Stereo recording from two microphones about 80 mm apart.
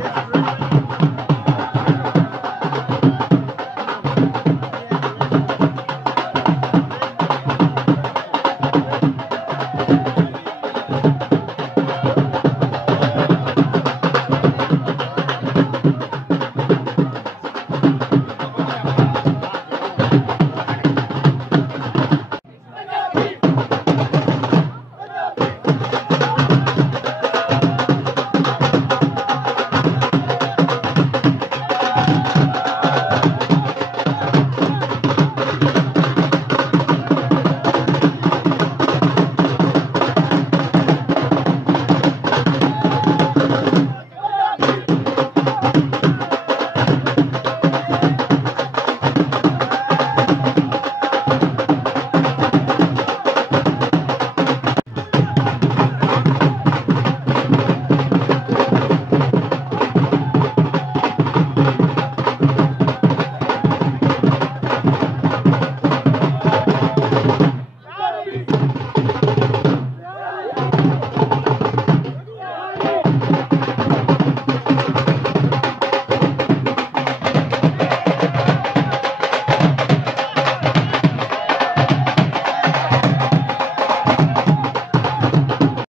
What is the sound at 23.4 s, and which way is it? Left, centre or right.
Music, right.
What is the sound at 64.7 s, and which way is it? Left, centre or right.
Music, right.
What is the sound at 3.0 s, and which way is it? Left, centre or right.
Music, right.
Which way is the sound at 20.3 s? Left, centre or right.
Right.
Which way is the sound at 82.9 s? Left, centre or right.
Right.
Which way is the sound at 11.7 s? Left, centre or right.
Right.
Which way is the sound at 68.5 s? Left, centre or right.
Right.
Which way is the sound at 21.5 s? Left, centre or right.
Right.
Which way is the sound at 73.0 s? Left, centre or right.
Right.